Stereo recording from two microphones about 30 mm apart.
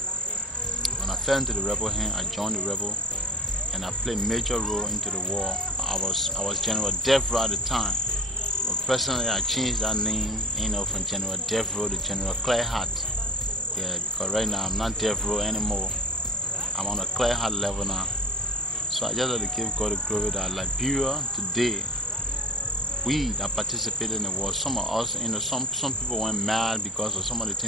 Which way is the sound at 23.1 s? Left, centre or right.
Centre.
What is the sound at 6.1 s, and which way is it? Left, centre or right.
Speech, centre.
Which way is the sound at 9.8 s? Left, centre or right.
Centre.